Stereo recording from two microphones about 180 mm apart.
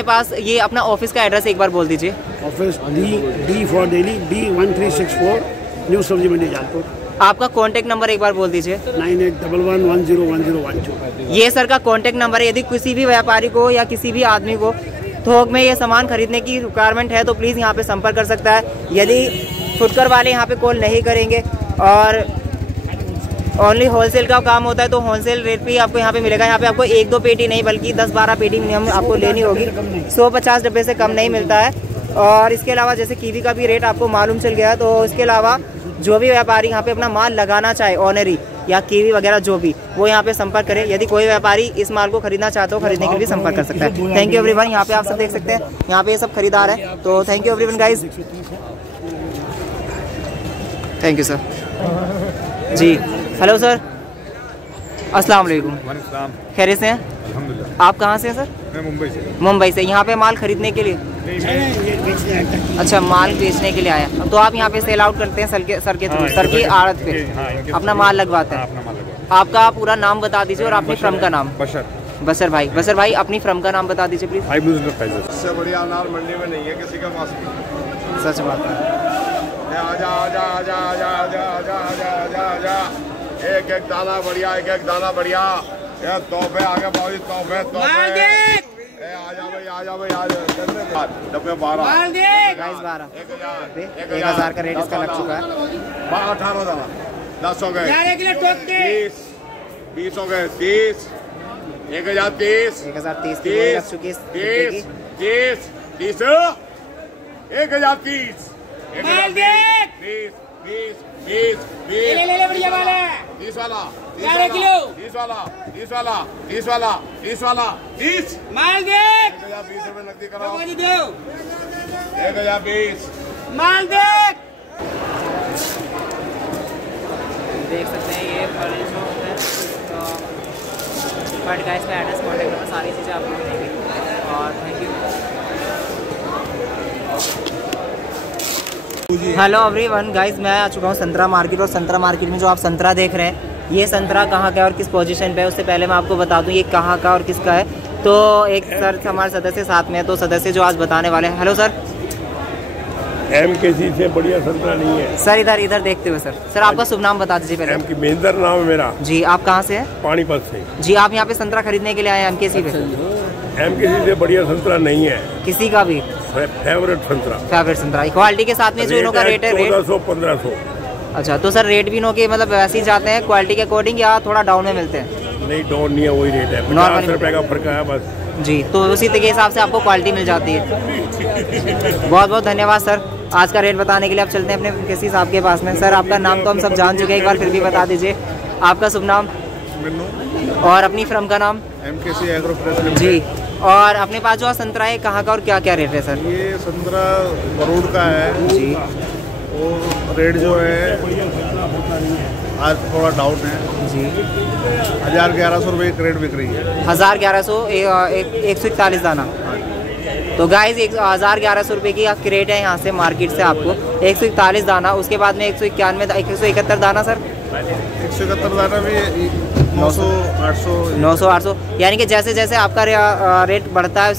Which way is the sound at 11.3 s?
5° left (ahead or behind).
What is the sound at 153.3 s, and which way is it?
Speech, centre (ahead or behind).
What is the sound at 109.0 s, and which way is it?
A woman's voice, 45° right (ahead or behind).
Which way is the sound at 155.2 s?
15° left (ahead or behind).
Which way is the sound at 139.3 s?
5° right (ahead or behind).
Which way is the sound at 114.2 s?
30° right (ahead or behind).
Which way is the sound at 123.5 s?
10° left (ahead or behind).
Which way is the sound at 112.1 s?
25° right (ahead or behind).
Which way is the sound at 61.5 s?
45° right (ahead or behind).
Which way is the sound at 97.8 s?
55° right (ahead or behind).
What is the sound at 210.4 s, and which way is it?
Speech, 5° right (ahead or behind).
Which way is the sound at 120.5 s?
35° right (ahead or behind).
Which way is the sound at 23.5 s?
10° right (ahead or behind).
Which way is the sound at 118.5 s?
40° right (ahead or behind).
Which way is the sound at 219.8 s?
Centre (ahead or behind).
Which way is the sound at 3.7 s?
Centre (ahead or behind).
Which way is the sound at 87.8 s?
65° right (ahead or behind).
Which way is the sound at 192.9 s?
10° right (ahead or behind).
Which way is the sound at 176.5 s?
5° left (ahead or behind).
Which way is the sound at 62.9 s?
5° right (ahead or behind).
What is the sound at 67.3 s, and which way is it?
Speech, 5° left (ahead or behind).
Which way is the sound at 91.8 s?
55° right (ahead or behind).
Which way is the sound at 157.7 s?
10° left (ahead or behind).